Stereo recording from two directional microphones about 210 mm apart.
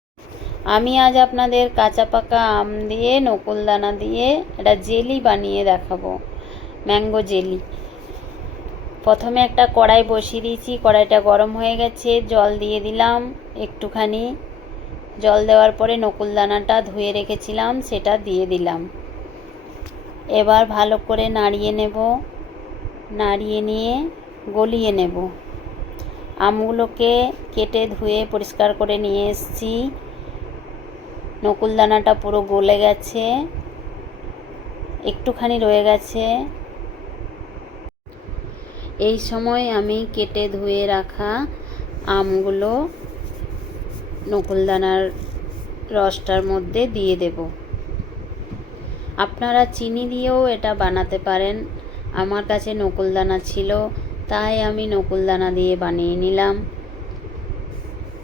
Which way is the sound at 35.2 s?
Centre (ahead or behind).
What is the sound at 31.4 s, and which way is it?
A woman's voice, centre (ahead or behind).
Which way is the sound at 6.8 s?
Centre (ahead or behind).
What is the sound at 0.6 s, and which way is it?
A woman's voice, centre (ahead or behind).